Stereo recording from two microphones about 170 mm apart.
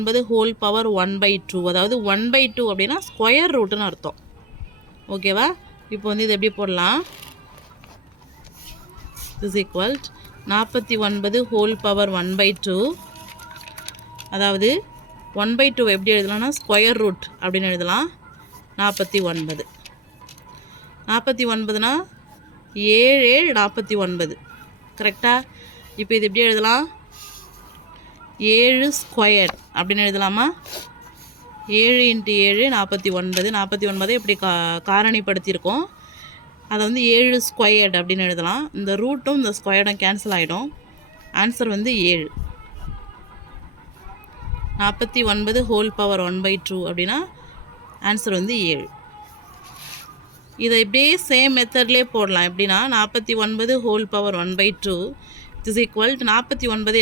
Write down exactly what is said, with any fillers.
என்பது whole power one by two, அதாவது one by two அப்படின்னா ஸ்கொயர் ரூட்டுன்னு அர்த்தம். ஓகேவா? இப்போ வந்து இது எப்படி போடலாம்? இஸ் ஈக்குவல் நாற்பத்தி ஒன்பது whole power one by two, அதாவது ஒன் பை டூ எப்படி எழுதலாம்னா ஸ்கொயர் ரூட் அப்படின்னு எழுதலாம். நாற்பத்தி ஒன்பது நாற்பத்தி ஒன்பதுனா ஏழு ஏழு நாற்பத்தி ஒன்பது, கரெக்டாக? இப்போ இது எப்படி எழுதலாம்? ஏழு ஸ்கொயர் அப்படின்னு எழுதலாமா? ஏழு இன்ட்டு ஏழு நாற்பத்தி ஒன்பது, நாற்பத்தி ஒன்பதை எப்படி கா காரணிப்படுத்தியிருக்கோம், அதை வந்து ஏழு ஸ்கொயர்டு அப்படின்னு எழுதலாம். இந்த ரூட்டும் இந்த ஸ்கொயர்டும் கேன்சல் ஆகிடும். ஆன்சர் வந்து ஏழு. நாற்பத்தி ஒன்பது whole power one by two அப்படின்னா ஆன்சர் வந்து ஏழு. இதை இப்படியே சேம் மெத்தட்லேயே போடலாம். எப்படின்னா நாற்பத்தி ஒன்பது whole power one by two is equal to நாற்பத்தி ஒன்பது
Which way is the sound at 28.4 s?
20° right (ahead or behind).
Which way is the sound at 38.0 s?
20° right (ahead or behind).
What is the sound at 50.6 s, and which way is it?
Speech, 20° right (ahead or behind).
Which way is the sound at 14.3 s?
15° right (ahead or behind).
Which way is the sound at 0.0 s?
20° right (ahead or behind).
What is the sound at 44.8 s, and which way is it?
Speech, 20° right (ahead or behind).